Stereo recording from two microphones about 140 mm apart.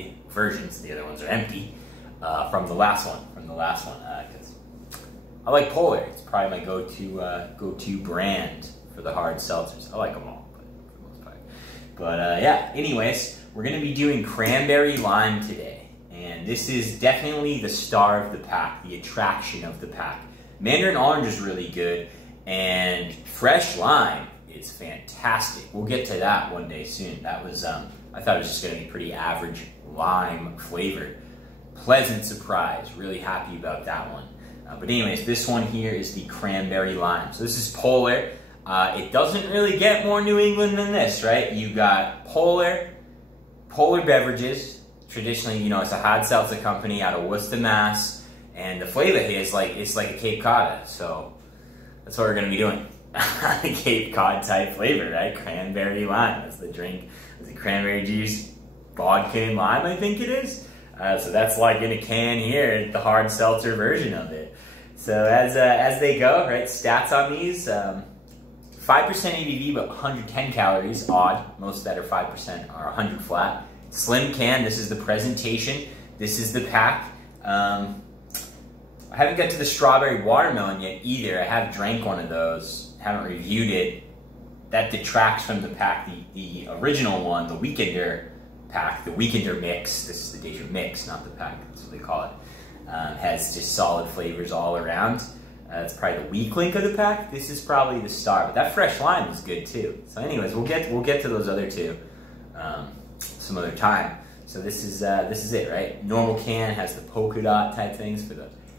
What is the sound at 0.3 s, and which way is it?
Speech, 15° left (ahead or behind).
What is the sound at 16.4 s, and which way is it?
Speech, 15° left (ahead or behind).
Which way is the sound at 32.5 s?
15° left (ahead or behind).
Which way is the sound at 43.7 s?
15° left (ahead or behind).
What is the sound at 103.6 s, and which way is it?
Speech, 15° left (ahead or behind).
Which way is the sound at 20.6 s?
15° left (ahead or behind).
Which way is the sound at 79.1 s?
15° left (ahead or behind).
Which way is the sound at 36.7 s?
15° left (ahead or behind).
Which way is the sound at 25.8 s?
15° left (ahead or behind).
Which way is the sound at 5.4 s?
15° left (ahead or behind).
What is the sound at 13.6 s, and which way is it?
Speech, 15° left (ahead or behind).